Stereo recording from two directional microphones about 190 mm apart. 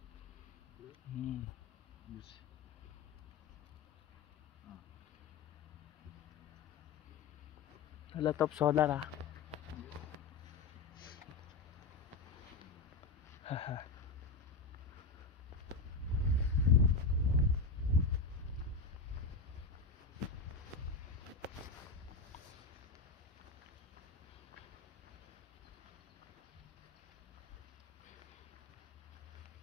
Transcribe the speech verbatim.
음. 그렇지. A lot of solar ah. Haha.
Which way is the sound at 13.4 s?
30° left (ahead or behind).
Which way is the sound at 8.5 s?
5° right (ahead or behind).